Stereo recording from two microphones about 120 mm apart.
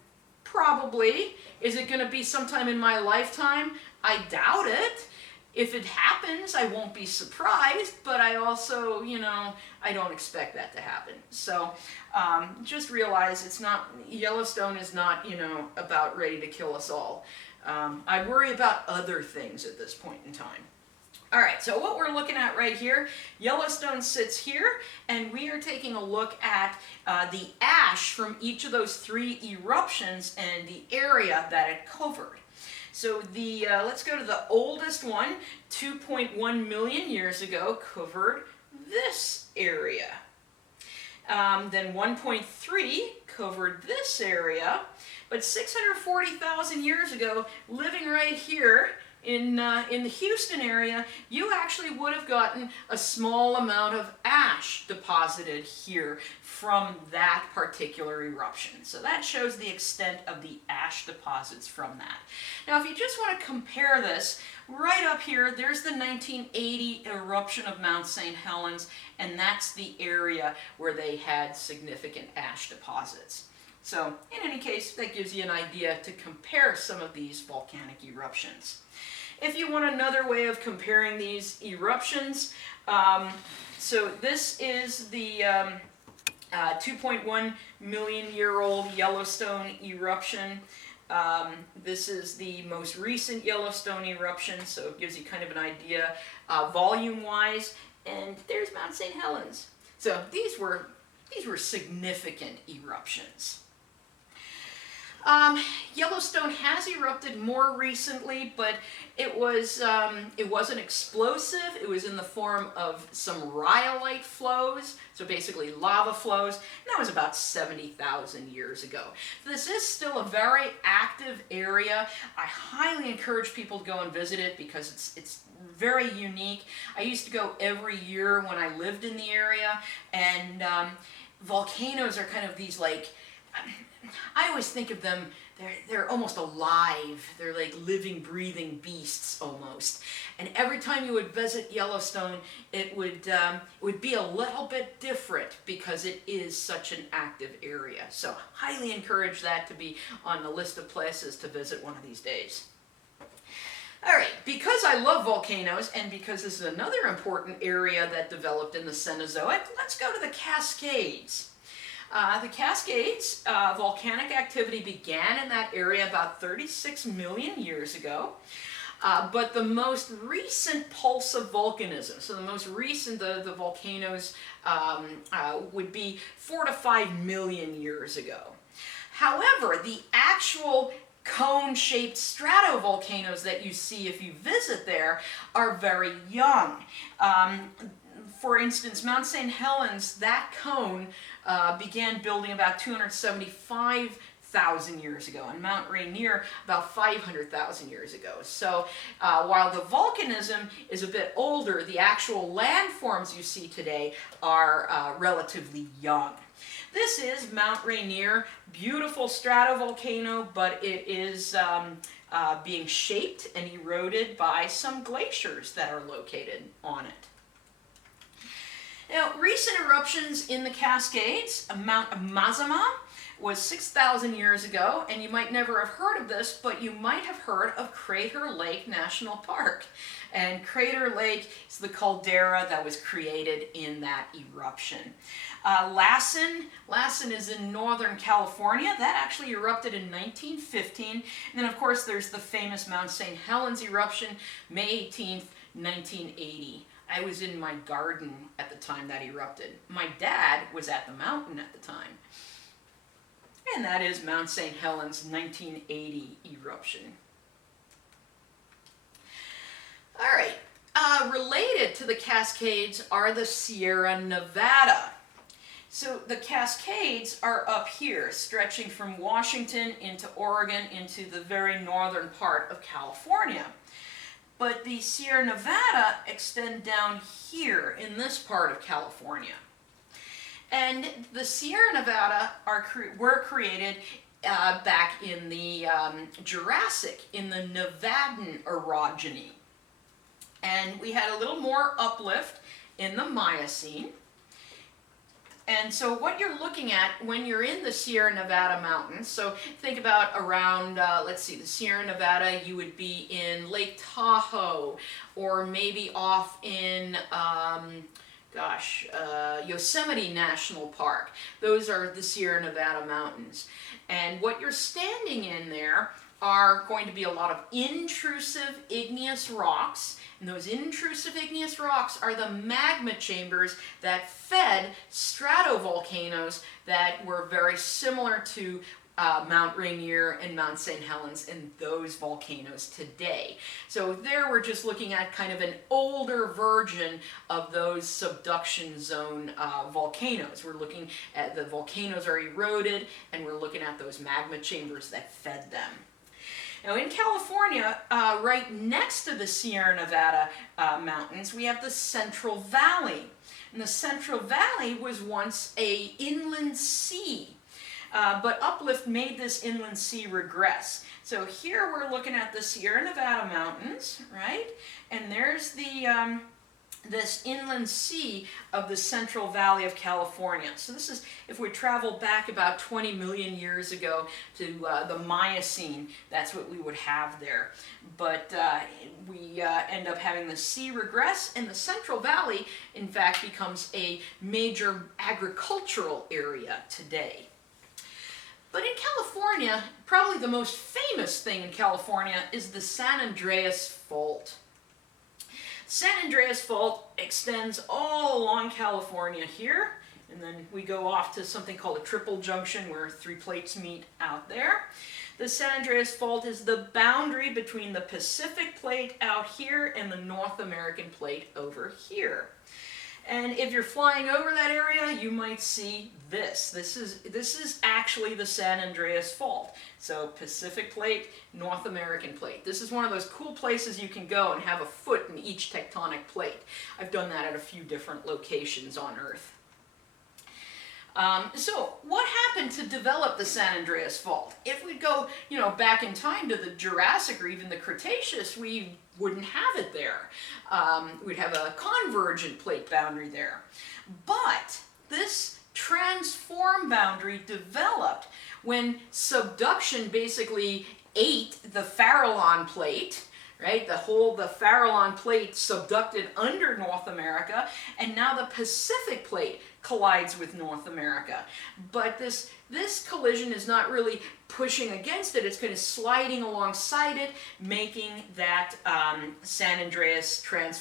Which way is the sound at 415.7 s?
55° right (ahead or behind).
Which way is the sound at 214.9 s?
30° right (ahead or behind).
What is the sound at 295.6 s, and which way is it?
Speech, 50° right (ahead or behind).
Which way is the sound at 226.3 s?
50° right (ahead or behind).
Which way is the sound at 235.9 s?
45° right (ahead or behind).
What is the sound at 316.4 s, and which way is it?
A woman's voice, 55° right (ahead or behind).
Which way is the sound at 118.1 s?
30° right (ahead or behind).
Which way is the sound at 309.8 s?
70° right (ahead or behind).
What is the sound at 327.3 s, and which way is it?
Speech, 35° right (ahead or behind).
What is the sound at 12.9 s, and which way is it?
Speech, 40° right (ahead or behind).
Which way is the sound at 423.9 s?
45° right (ahead or behind).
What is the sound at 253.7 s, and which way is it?
Speech, 45° right (ahead or behind).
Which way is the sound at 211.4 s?
70° right (ahead or behind).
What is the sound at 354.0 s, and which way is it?
Speech, 45° right (ahead or behind).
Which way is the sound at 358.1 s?
45° right (ahead or behind).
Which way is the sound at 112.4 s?
35° right (ahead or behind).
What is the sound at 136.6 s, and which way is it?
Speech, 50° right (ahead or behind).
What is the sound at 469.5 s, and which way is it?
Speech, 55° right (ahead or behind).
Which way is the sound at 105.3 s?
55° right (ahead or behind).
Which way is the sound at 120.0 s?
45° right (ahead or behind).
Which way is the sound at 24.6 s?
40° right (ahead or behind).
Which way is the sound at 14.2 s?
50° right (ahead or behind).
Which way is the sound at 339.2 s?
30° right (ahead or behind).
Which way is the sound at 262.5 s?
50° right (ahead or behind).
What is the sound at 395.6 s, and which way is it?
Speech, 50° right (ahead or behind).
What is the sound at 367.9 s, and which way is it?
A woman's voice, 70° right (ahead or behind).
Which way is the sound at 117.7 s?
45° right (ahead or behind).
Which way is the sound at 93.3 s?
50° right (ahead or behind).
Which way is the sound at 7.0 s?
65° right (ahead or behind).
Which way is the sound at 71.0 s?
50° right (ahead or behind).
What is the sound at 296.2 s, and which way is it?
Speech, 40° right (ahead or behind).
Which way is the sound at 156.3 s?
35° right (ahead or behind).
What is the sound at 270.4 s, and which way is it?
A woman's voice, 30° right (ahead or behind).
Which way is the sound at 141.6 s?
50° right (ahead or behind).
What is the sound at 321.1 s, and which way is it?
A woman's voice, 55° right (ahead or behind).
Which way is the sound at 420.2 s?
30° right (ahead or behind).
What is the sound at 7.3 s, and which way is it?
A woman's voice, 45° right (ahead or behind).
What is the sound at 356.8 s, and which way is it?
A woman's voice, 70° right (ahead or behind).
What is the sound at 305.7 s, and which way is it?
Speech, 50° right (ahead or behind).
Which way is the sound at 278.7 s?
40° right (ahead or behind).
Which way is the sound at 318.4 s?
60° right (ahead or behind).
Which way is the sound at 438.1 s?
50° right (ahead or behind).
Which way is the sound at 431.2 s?
50° right (ahead or behind).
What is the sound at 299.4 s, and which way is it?
Speech, 45° right (ahead or behind).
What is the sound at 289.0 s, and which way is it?
Speech, 45° right (ahead or behind).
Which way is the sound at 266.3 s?
45° right (ahead or behind).